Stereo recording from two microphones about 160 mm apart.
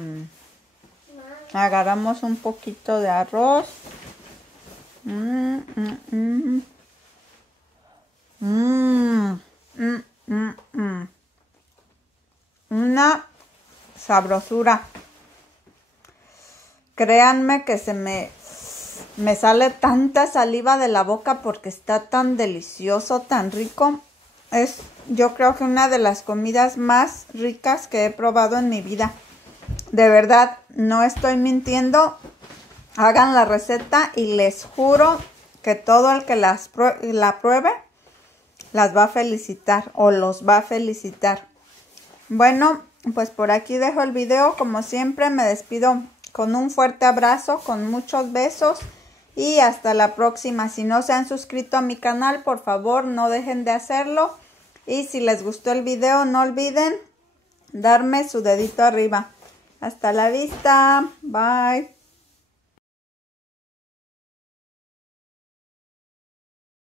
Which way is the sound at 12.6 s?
10° left (ahead or behind).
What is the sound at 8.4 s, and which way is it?
Speech, 20° right (ahead or behind).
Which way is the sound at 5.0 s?
5° right (ahead or behind).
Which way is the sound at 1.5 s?
5° left (ahead or behind).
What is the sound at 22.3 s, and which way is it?
Speech, 15° left (ahead or behind).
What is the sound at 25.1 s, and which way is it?
Speech, 15° left (ahead or behind).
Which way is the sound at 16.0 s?
20° left (ahead or behind).